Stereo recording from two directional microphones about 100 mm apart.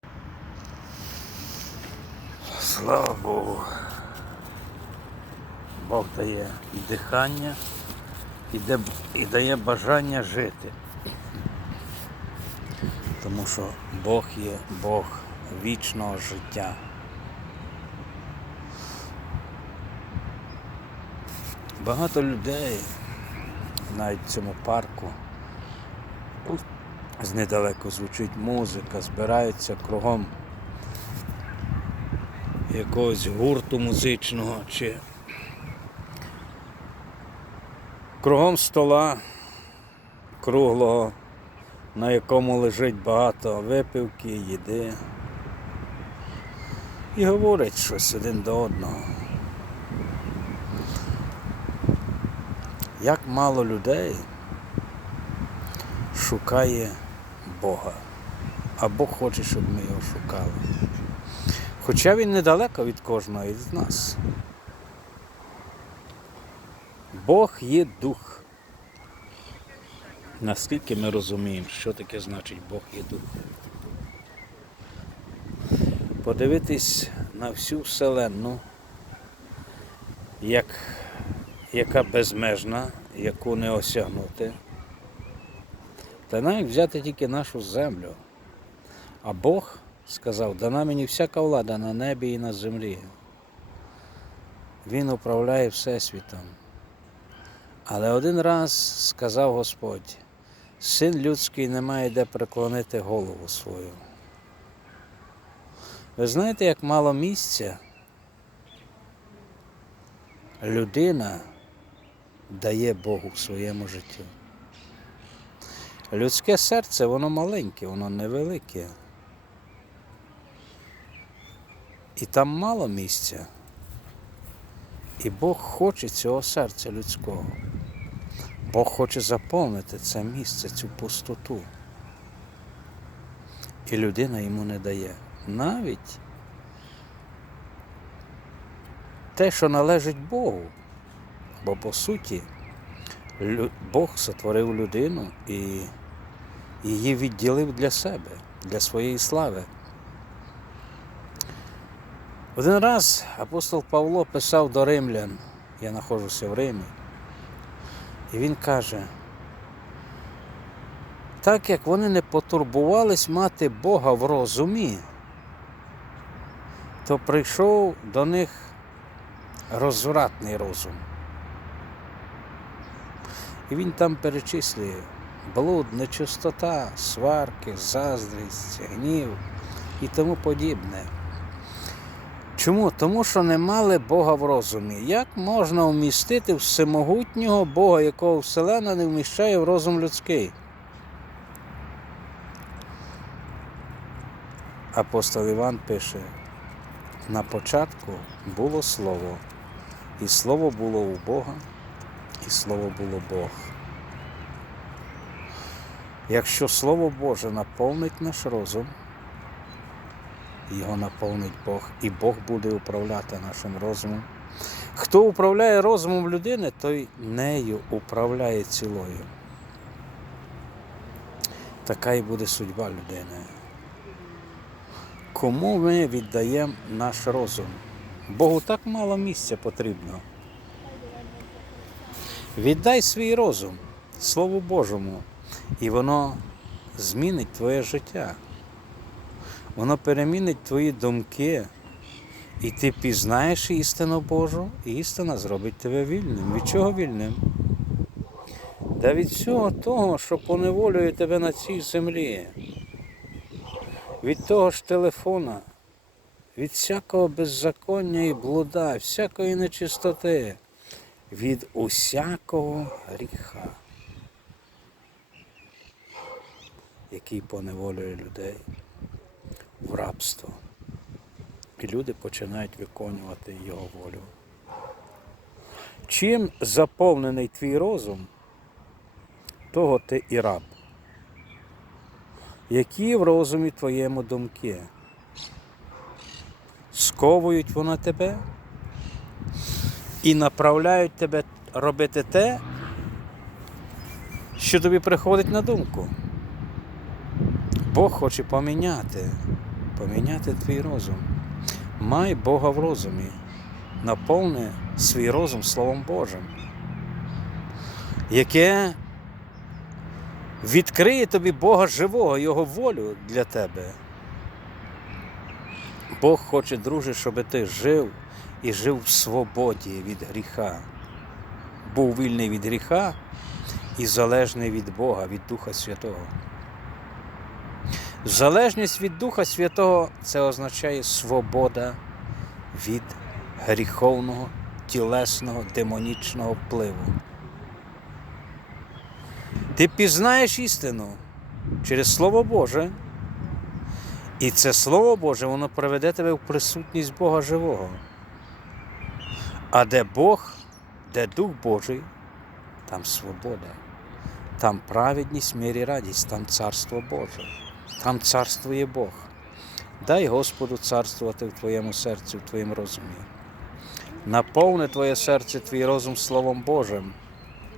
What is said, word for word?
Слава Богу. Бог дає дихання і дає бажання жити. Тому що Бог є Бог вічного життя. Багато людей навіть в цьому парку, зneдалеко звучить музика, збираються кругом якогось гурту музичного чи кругом стола круглого, на якому лежить багато випивки, їди. І говорять щось один до одного. Як мало людей шукає Бога. А Бог хоче, щоб ми його шукали. Хоча він недалеко від кожного із нас. Бог є дух. Наскільки ми розуміємо, що таке значить Бог є дух. Подивитись на всю вселенну, як, яка безмежна, яку не осягнути. Та навіть взяти тільки нашу землю. А Бог сказав, дана мені всяка влада на небі і на землі. Він управляє Всесвітом. Але один раз сказав Господь, син людський не має де преклонити голову свою. Ви знаєте, як мало місця людина дає Богу в своєму житті. Людське серце, воно маленьке, воно невелике. І там мало місця. І Бог хоче цього серця людського. Бог хоче заповнити це місце, цю пустоту. І людина йому не дає. Навіть те, що належить Богу. Бо по суті Бог сотворив людину і її відділив для себе, для своєї слави. Один раз апостол Павло писав до римлян, я знаходжуся в Римі, і він каже, так як вони не потурбувались мати Бога в розумі, то прийшов до них розвратний розум. І він там перечислює блуд, нечистота, сварки, заздрість, гнів і тому подібне. Чому? Тому що не мали Бога в розумі. Як можна вмістити всемогутнього Бога, якого вселенна не вміщає в розум людський? Апостол Іван пише: на початку було Слово, і Слово було у Бога, і Слово було Бог. Якщо Слово Боже наповнить наш розум, його наповнить Бог, і Бог буде управляти нашим розумом. Хто управляє розумом людини, той нею управляє цілою. Така і буде судьба людини. Кому ми віддаємо наш розум? Богу так мало місця потрібно. Віддай свій розум Слову Божому, і воно змінить твоє життя. Воно перемінить твої думки, і ти пізнаєш істину Божу, і істина зробить тебе вільним. Від чого вільним? Та від всього того, що поневолює тебе на цій землі. Від того ж телефона, від всякого беззаконня і блуда, всякої нечистоти, від усякого гріха, який поневолює людей в рабство. І люди починають виконувати його волю. Чим заповнений твій розум, того ти і раб. Які в розумі твоєму думки? Сковують вони тебе і направляють тебе робити те, що тобі приходить на думку. Бог хоче поміняти, поміняти твій розум. Май Бога в розумі, наповни свій розум Словом Божим, яке відкриє тобі Бога живого, Його волю для тебе. Бог хоче, друже, щоб ти жив і жив в свободі від гріха. Був вільний від гріха і залежний від Бога, від Духа Святого. Залежність від Духа Святого – це означає свобода від гріховного, тілесного, демонічного впливу. Ти пізнаєш істину через Слово Боже, і це Слово Боже, воно приведе тебе в присутність Бога живого. А де Бог, де Дух Божий, там свобода, там праведність, мир і радість, там Царство Боже, там царствує Бог. Дай Господу царствувати в твоєму серці, в твоєму розумі. Наповни твоє серце, твій розум Словом Божим.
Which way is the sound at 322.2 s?
15° left (ahead or behind).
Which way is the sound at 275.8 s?
20° left (ahead or behind).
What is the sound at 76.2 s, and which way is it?
Speech, 15° left (ahead or behind).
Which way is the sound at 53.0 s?
20° left (ahead or behind).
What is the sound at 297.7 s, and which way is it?
Speech, 10° left (ahead or behind).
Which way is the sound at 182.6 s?
20° left (ahead or behind).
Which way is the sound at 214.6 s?
25° left (ahead or behind).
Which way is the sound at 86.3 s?
20° left (ahead or behind).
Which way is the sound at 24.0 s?
25° left (ahead or behind).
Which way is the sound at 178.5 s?
65° left (ahead or behind).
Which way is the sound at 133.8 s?
20° left (ahead or behind).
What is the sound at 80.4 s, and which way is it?
Speech, 15° left (ahead or behind).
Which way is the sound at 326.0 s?
5° left (ahead or behind).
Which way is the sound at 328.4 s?
10° left (ahead or behind).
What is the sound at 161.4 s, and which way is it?
Speech, 20° left (ahead or behind).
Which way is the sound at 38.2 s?
15° left (ahead or behind).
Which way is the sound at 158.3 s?
20° left (ahead or behind).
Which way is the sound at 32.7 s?
10° left (ahead or behind).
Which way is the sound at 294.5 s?
5° left (ahead or behind).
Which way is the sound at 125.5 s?
15° left (ahead or behind).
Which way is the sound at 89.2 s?
10° left (ahead or behind).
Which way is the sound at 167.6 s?
35° right (ahead or behind).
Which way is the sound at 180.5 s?
25° left (ahead or behind).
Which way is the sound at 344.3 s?
10° left (ahead or behind).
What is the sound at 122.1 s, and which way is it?
Speech, 10° left (ahead or behind).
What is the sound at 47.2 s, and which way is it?
Speech, 15° left (ahead or behind).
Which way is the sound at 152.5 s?
20° left (ahead or behind).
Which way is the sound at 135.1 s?
25° left (ahead or behind).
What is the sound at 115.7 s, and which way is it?
Speech, 20° left (ahead or behind).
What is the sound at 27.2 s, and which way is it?
Speech, 15° left (ahead or behind).